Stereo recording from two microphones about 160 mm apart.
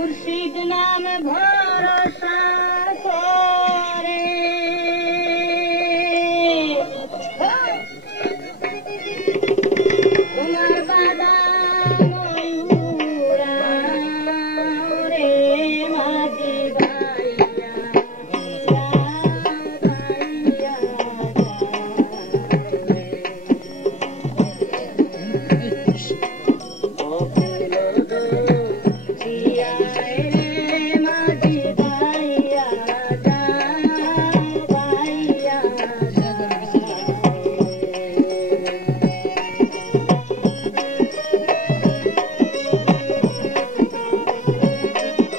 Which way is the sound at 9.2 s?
50° left (ahead or behind).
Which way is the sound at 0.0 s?
45° left (ahead or behind).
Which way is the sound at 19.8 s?
80° left.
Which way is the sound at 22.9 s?
75° left (ahead or behind).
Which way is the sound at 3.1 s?
45° left (ahead or behind).